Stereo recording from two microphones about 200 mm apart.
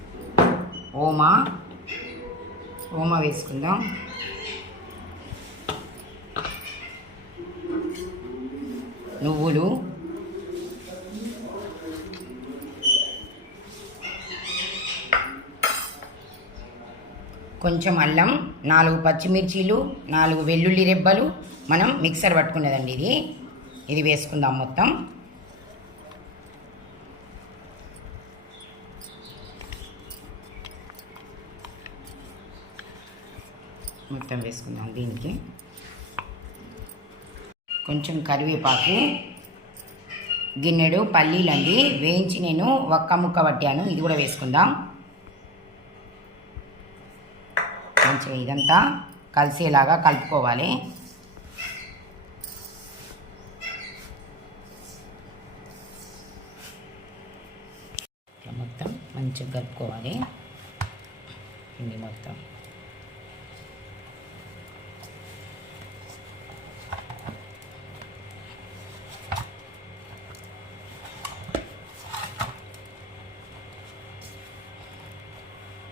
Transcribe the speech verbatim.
ఓమా ఓమా వేసుకుందాం. నువ్వులు, కొంచెం అల్లం, నాలుగు పచ్చిమిర్చీలు, నాలుగు వెల్లుల్లి రెబ్బలు మనం మిక్సర్ పట్టుకునేదండి. ఇది ఇది వేసుకుందాం మొత్తం. మొత్తం వేసుకుందాం. దీనికి కొంచెం కరివేపాకు, గిన్నెడు పల్లీలండి వేయించి నేను ఒక్క ముక్క పట్టాను, ఇది కూడా వేసుకుందాం. మంచిగా ఇదంతా కలిసేలాగా కలుపుకోవాలి. మొత్తం మంచిగా కలుపుకోవాలి. ఇది మొత్తం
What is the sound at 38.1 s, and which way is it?
Speech, 25° right (ahead or behind).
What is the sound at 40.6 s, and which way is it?
Speech, 20° right (ahead or behind).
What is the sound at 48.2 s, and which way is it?
Speech, 15° right (ahead or behind).